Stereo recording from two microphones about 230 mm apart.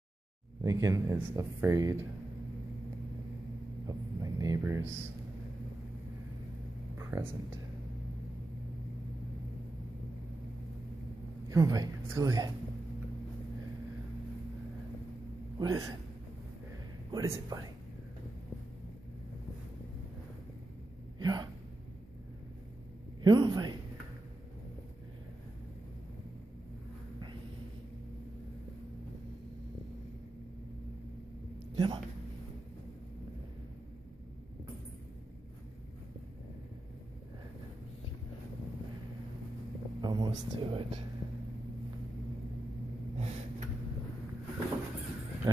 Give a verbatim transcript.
Lincoln is afraid of my neighbor's present. Come on, buddy. Let's go look at it. What is it? What is it, buddy? Yeah. Come on, buddy. Come on. Almost do it.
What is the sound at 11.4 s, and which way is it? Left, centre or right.
Speech, centre.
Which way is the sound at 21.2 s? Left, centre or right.
Centre.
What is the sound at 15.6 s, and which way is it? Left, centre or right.
Speech, centre.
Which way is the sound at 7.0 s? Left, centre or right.
Centre.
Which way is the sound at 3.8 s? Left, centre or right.
Centre.